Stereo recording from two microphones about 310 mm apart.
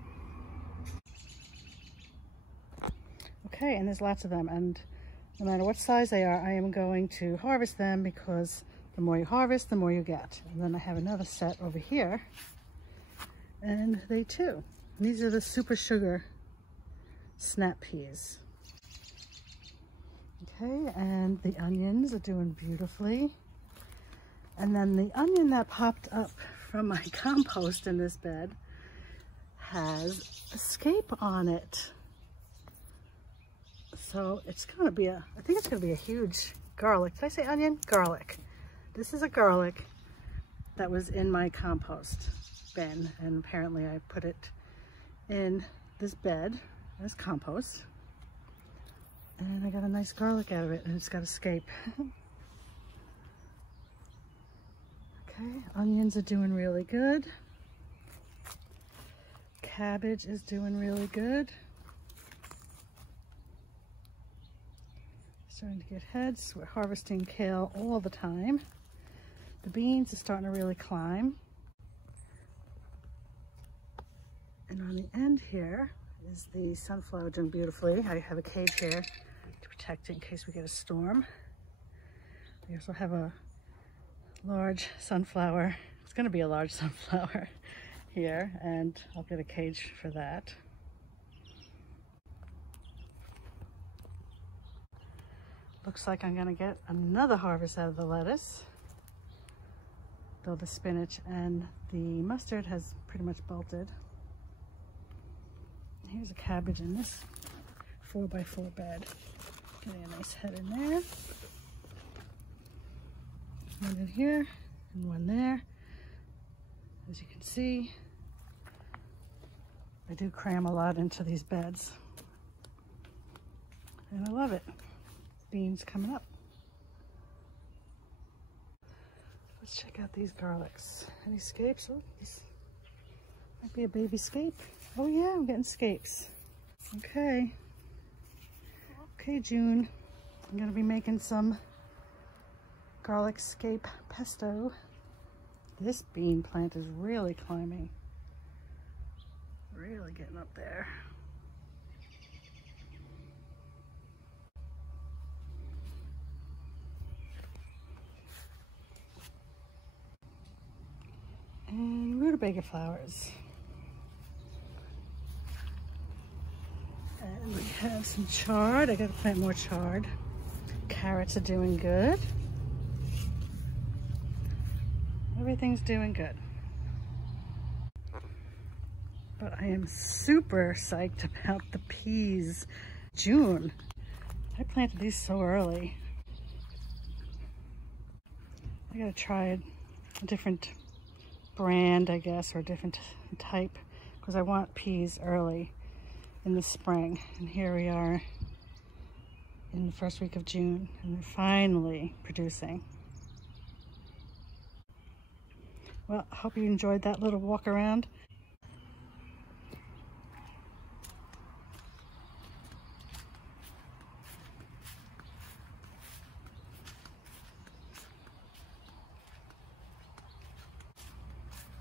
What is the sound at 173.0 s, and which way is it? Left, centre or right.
Vehicle, centre.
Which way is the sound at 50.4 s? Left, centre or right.
Centre.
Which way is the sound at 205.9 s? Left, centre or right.
Centre.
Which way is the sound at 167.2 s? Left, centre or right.
Centre.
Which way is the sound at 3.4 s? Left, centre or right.
Centre.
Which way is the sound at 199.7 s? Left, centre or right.
Centre.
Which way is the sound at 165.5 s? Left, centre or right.
Centre.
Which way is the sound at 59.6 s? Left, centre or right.
Centre.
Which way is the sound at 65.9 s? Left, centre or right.
Centre.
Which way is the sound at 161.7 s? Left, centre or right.
Centre.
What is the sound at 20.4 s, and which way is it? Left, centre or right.
Speech, centre.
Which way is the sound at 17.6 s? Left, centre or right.
Centre.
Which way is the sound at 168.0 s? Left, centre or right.
Centre.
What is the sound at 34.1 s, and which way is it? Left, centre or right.
Speech, centre.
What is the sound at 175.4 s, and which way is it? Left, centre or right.
Speech, centre.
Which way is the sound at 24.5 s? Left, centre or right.
Centre.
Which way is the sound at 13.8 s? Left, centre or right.
Centre.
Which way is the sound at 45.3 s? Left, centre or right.
Centre.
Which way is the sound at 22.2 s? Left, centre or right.
Centre.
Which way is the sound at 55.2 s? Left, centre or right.
Centre.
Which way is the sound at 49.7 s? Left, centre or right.
Left.